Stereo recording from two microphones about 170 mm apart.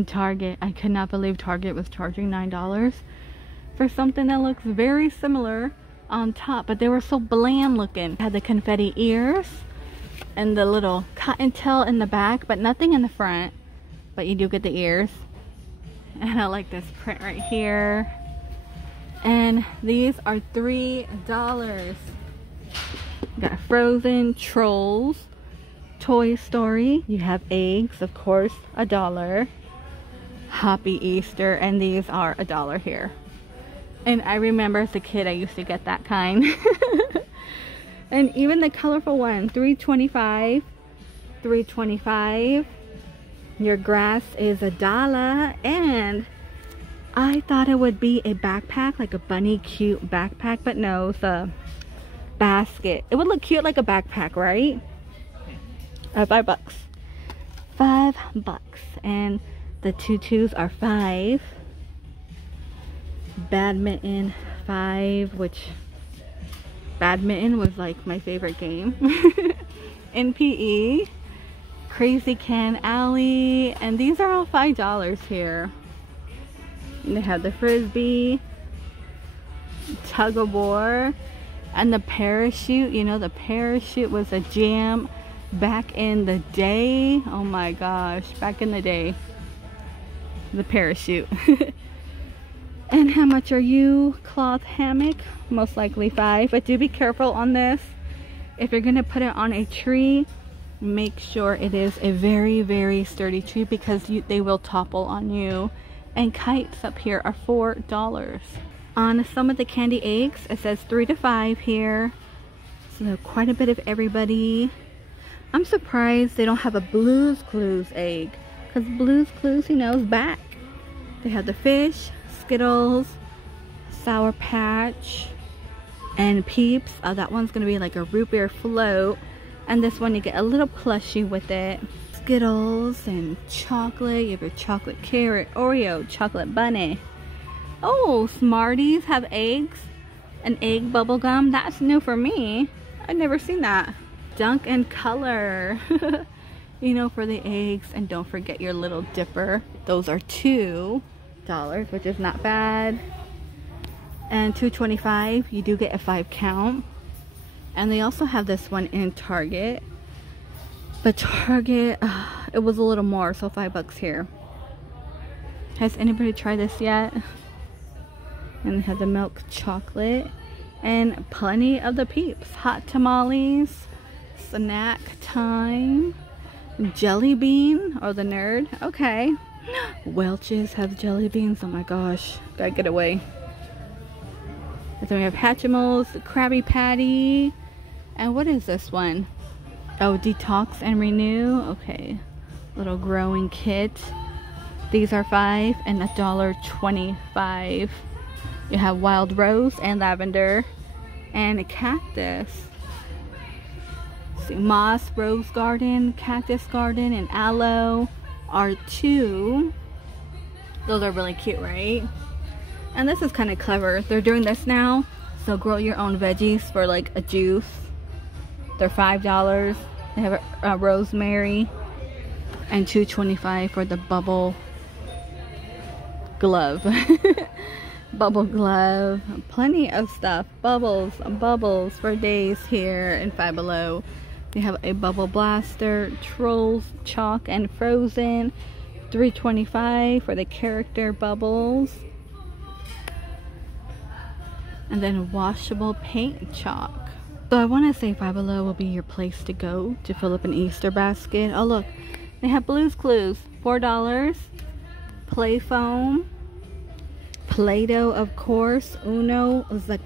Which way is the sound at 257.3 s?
20° right (ahead or behind).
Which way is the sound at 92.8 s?
20° right (ahead or behind).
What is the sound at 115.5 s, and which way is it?
Speech, centre (ahead or behind).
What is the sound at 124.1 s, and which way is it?
Speech, 15° right (ahead or behind).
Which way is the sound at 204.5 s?
15° right (ahead or behind).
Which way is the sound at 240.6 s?
25° right (ahead or behind).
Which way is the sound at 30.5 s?
15° right (ahead or behind).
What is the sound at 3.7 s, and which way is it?
Speech, 15° right (ahead or behind).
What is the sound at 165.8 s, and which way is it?
Speech, 10° right (ahead or behind).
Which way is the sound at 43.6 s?
20° right (ahead or behind).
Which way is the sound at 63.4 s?
10° right (ahead or behind).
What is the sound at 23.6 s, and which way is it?
Speech, 10° right (ahead or behind).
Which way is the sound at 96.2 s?
20° right (ahead or behind).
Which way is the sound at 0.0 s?
5° right (ahead or behind).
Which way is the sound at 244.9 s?
5° right (ahead or behind).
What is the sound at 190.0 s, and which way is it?
Speech, 15° right (ahead or behind).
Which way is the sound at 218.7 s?
20° right (ahead or behind).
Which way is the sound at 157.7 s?
20° right (ahead or behind).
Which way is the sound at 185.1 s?
15° right (ahead or behind).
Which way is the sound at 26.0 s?
5° right (ahead or behind).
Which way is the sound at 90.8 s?
45° right (ahead or behind).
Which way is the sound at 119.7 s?
5° right (ahead or behind).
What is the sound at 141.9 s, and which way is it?
Speech, 5° right (ahead or behind).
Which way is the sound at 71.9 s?
15° right (ahead or behind).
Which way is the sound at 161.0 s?
15° right (ahead or behind).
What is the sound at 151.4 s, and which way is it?
Speech, 20° right (ahead or behind).